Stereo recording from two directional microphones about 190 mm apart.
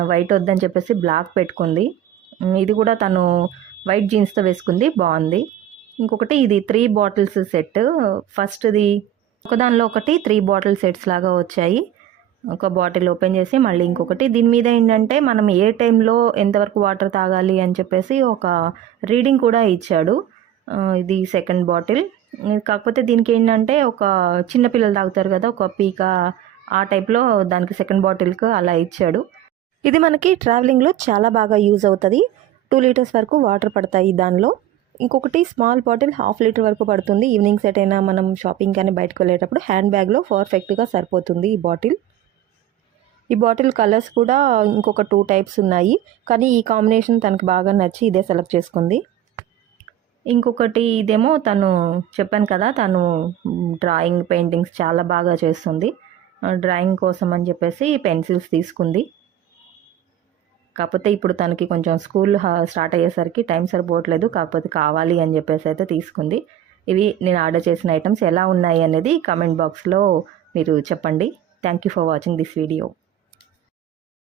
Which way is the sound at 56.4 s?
35° right (ahead or behind).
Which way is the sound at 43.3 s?
40° right (ahead or behind).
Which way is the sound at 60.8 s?
35° right (ahead or behind).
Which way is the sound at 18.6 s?
40° right (ahead or behind).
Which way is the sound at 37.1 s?
40° right (ahead or behind).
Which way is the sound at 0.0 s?
40° right (ahead or behind).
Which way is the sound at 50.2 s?
30° right (ahead or behind).